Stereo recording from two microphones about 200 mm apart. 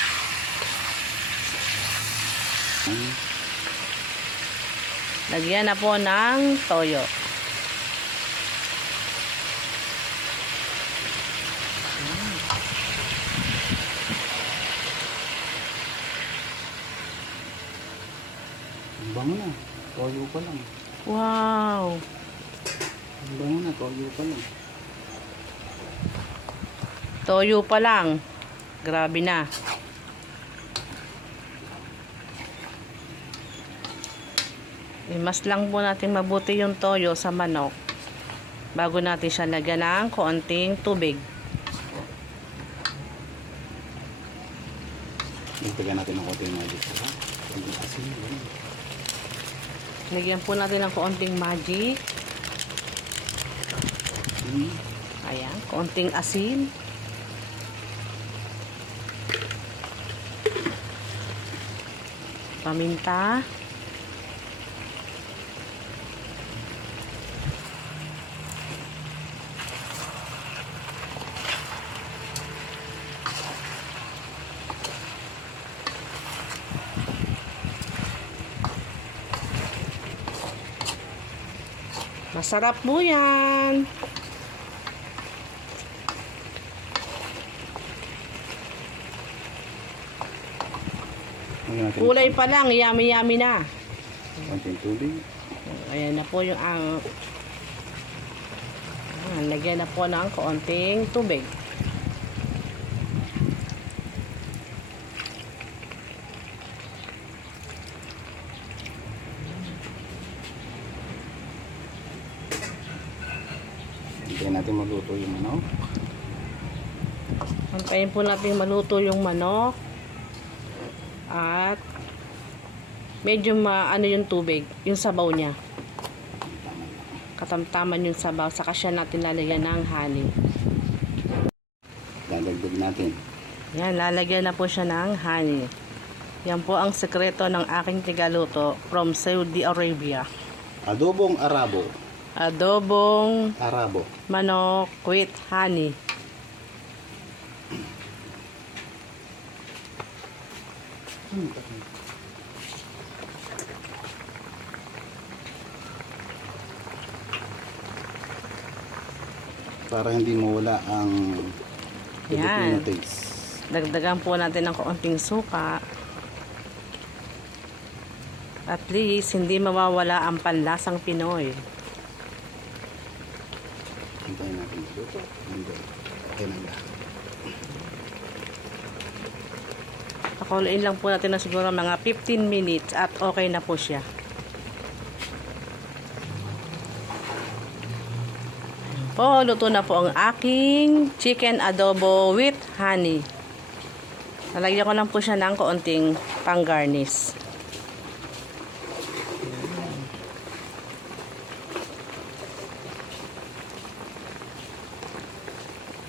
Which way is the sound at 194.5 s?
5° left (ahead or behind).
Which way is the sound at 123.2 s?
20° left (ahead or behind).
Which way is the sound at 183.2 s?
10° left (ahead or behind).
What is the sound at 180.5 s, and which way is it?
Speech, 10° left (ahead or behind).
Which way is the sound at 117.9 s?
25° left (ahead or behind).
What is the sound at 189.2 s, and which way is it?
Speech, 5° left (ahead or behind).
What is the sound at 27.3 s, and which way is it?
Speech, 5° left (ahead or behind).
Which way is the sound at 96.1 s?
25° left (ahead or behind).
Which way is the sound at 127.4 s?
25° left (ahead or behind).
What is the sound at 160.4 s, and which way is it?
Speech, 30° right (ahead or behind).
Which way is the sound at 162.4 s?
10° left (ahead or behind).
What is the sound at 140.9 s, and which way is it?
Speech, 35° right (ahead or behind).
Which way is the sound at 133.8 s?
10° left (ahead or behind).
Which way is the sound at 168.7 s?
10° left (ahead or behind).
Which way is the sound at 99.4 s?
20° left (ahead or behind).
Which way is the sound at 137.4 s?
10° left (ahead or behind).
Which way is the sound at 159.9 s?
30° right (ahead or behind).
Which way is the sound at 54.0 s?
90° right.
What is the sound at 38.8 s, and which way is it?
Speech, 5° left (ahead or behind).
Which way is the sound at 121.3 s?
25° left (ahead or behind).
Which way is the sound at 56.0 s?
10° left (ahead or behind).